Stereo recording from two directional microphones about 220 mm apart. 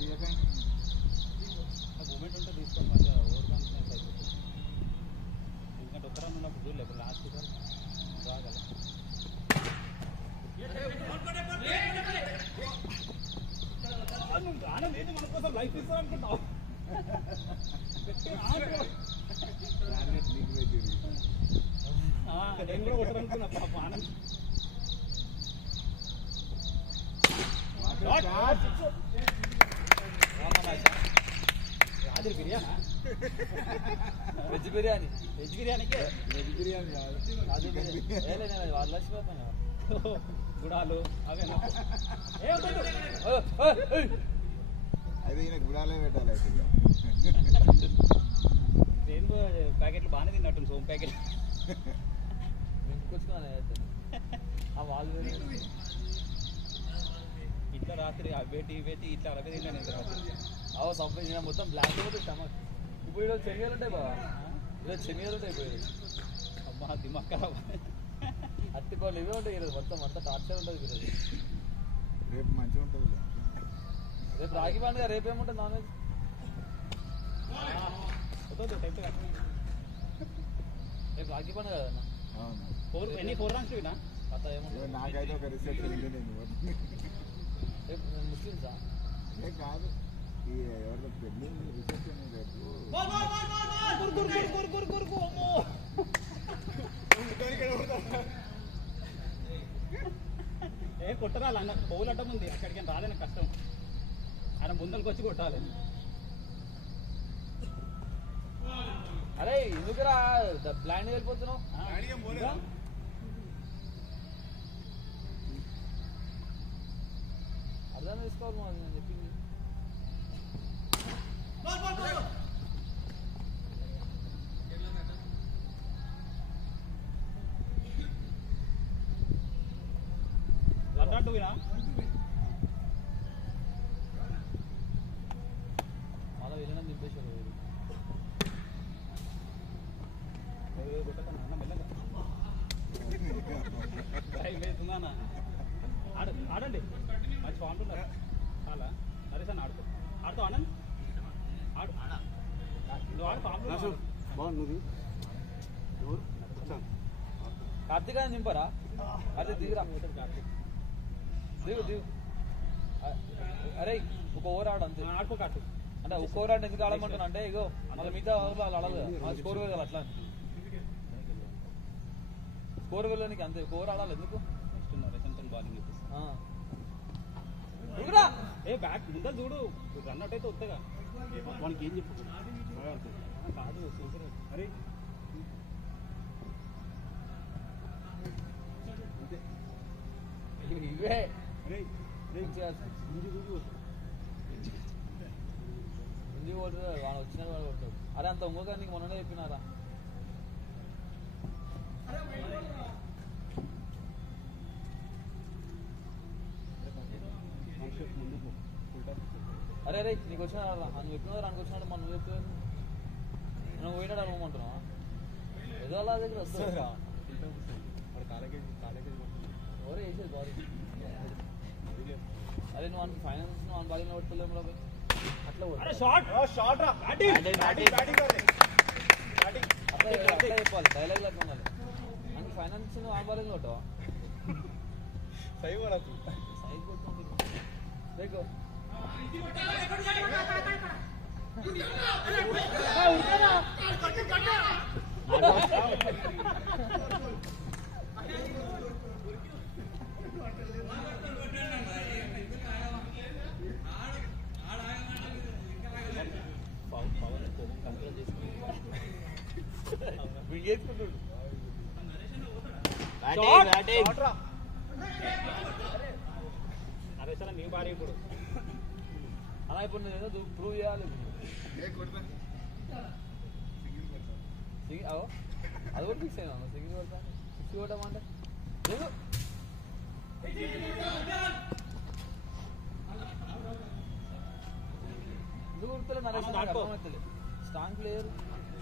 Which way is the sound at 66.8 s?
35° left (ahead or behind).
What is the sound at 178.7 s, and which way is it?
Speech, 40° left (ahead or behind).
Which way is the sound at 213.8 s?
30° right (ahead or behind).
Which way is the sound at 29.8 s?
30° left (ahead or behind).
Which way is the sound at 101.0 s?
35° left (ahead or behind).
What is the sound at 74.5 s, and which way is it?
Speech, 30° right (ahead or behind).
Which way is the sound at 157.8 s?
30° right (ahead or behind).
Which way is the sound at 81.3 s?
35° right (ahead or behind).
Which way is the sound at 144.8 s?
30° left (ahead or behind).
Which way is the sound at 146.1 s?
35° left (ahead or behind).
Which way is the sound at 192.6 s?
30° right (ahead or behind).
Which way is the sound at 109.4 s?
30° right (ahead or behind).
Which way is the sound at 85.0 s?
25° left (ahead or behind).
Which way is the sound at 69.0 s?
30° right (ahead or behind).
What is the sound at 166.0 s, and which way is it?
Speech, 35° right (ahead or behind).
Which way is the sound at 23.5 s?
45° left (ahead or behind).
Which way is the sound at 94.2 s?
45° left (ahead or behind).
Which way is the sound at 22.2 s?
35° left (ahead or behind).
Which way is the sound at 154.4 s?
15° left (ahead or behind).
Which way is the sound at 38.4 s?
35° right (ahead or behind).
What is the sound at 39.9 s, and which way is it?
Speech, 35° left (ahead or behind).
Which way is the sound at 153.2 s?
35° left (ahead or behind).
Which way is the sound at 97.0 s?
40° left (ahead or behind).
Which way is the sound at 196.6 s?
35° right (ahead or behind).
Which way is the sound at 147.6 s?
40° left (ahead or behind).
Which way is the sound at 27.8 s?
30° left (ahead or behind).